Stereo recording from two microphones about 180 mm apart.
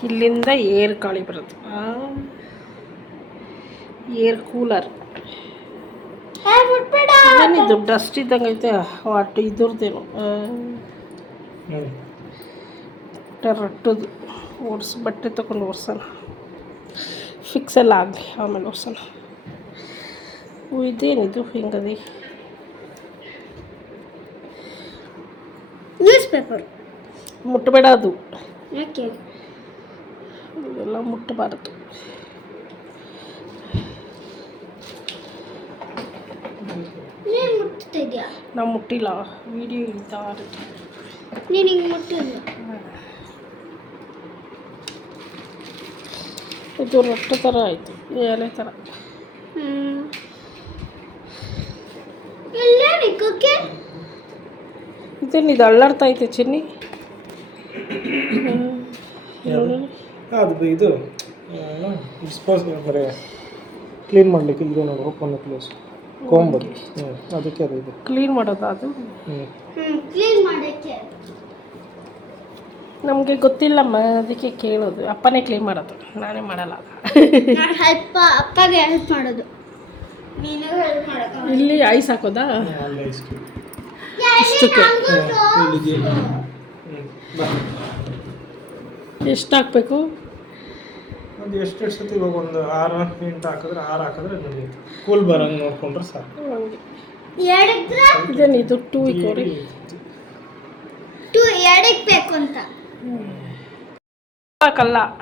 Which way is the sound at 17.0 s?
35° left (ahead or behind).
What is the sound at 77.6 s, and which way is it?
A woman's voice, 75° left (ahead or behind).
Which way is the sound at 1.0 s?
10° right (ahead or behind).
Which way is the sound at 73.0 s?
20° left (ahead or behind).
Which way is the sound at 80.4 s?
70° left (ahead or behind).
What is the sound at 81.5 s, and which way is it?
A woman's voice, 15° left (ahead or behind).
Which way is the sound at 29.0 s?
40° right (ahead or behind).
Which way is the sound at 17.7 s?
25° left (ahead or behind).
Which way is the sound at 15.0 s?
10° left (ahead or behind).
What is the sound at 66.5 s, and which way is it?
Speech, 5° left (ahead or behind).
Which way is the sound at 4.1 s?
15° right (ahead or behind).